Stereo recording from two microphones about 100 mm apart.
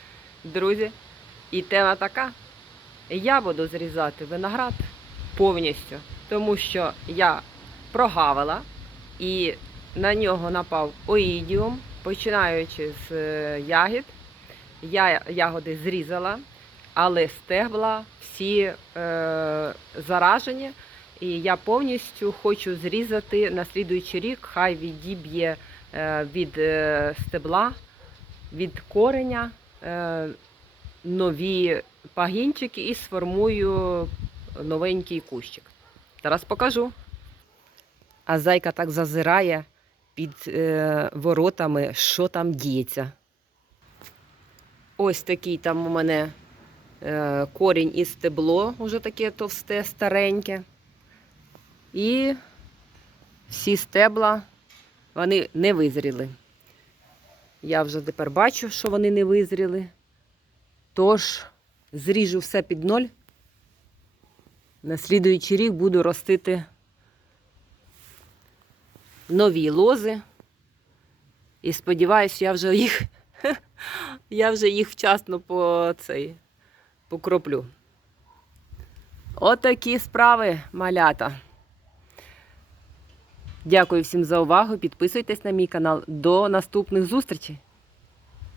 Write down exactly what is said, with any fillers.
Друзі, і тема така. Я буду зрізати виноград повністю, тому що я прогавила і на нього напав оїдіум, починаючи з ягід. Я ягоди зрізала, але стебла всі е, заражені. І я повністю хочу зрізати на слідуючий рік, хай відіб'є е, від е, стебла, від кореня е, нові пагінчики і сформую новенький кущик. Зараз покажу. А зайка так зазирає під е, воротами, що там діється. Ось такий там у мене е, корінь і стебло, уже таке товсте, стареньке. І всі стебла, вони не визріли. Я вже тепер бачу, що вони не визріли. Тож зріжу все під ноль. На слідуючий рік буду ростити нові лози. І сподіваюся, я вже їх, я вже їх вчасно по цей, покроплю. Отакі справи, малята. Дякую всім за увагу. Підписуйтесь на мій канал. До наступних зустрічей!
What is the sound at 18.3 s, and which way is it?
Speech, 15° left (ahead or behind).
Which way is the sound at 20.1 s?
15° left (ahead or behind).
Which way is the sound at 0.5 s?
15° left (ahead or behind).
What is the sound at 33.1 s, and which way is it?
Speech, 5° left (ahead or behind).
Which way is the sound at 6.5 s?
15° left (ahead or behind).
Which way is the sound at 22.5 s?
10° left (ahead or behind).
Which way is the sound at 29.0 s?
Centre (ahead or behind).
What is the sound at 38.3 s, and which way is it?
Speech, 10° right (ahead or behind).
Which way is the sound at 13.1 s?
5° left (ahead or behind).